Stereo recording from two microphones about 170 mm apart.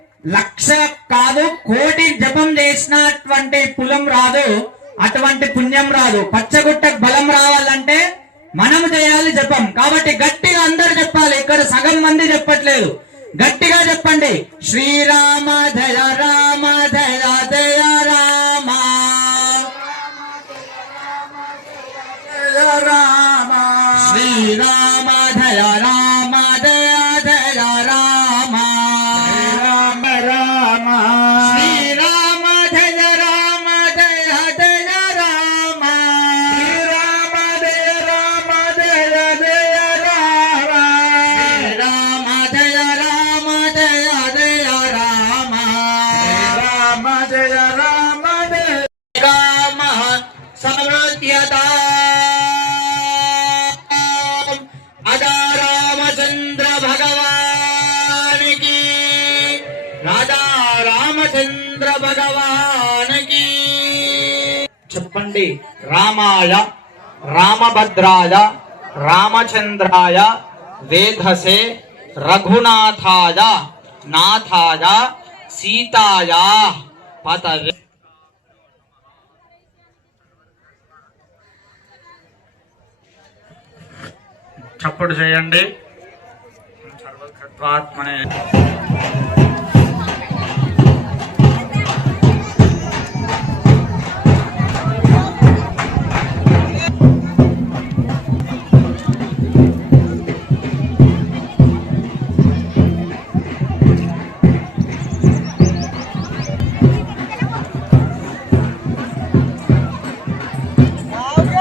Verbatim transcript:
లక్ష కాదు కోటి జపం చేసినటువంటి కులం రాదు, అటువంటి పుణ్యం రాదు. పచ్చగుట్టకు బలం రావాలంటే మనం చేయాలి జపం. కాబట్టి గట్టిగా అందరు చెప్పాలి, ఇక్కడ సగం మంది చెప్పట్లేదు, గట్టిగా చెప్పండి. శ్రీరామ జయ రామ జయ జయ రామ రామ శ్రీరామ జయ రామ జయ జయ రామ రామ రామ శ్రీరామ జయ రామ జయ జయ రామ శ్రీరామ జయ రామ జయ జయ రామ శ్రీరామ జయ రామ జయ జయ రామ రామ జయ రామ జయ రామ సమృద్ధ్యతా అదా రామచంద్ర భగవానికి రాధా రామచంద్ర భగవానికి. చెప్పండి. రామాయ రామభద్రాయ రామచంద్రాయ వేధసే రఘునాథాయ నాథాయ సీతాయ పతవే. చప్పుడు చేయండి. సర్వకర్తాత్మనే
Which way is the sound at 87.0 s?
25° right (ahead or behind).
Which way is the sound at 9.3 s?
50° right (ahead or behind).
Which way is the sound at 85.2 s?
15° right (ahead or behind).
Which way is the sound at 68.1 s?
Centre (ahead or behind).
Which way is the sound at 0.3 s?
60° right (ahead or behind).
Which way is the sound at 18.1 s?
60° right (ahead or behind).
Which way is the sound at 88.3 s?
40° left (ahead or behind).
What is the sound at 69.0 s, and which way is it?
A man's voice, 20° right (ahead or behind).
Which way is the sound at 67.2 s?
20° left (ahead or behind).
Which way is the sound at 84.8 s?
Centre (ahead or behind).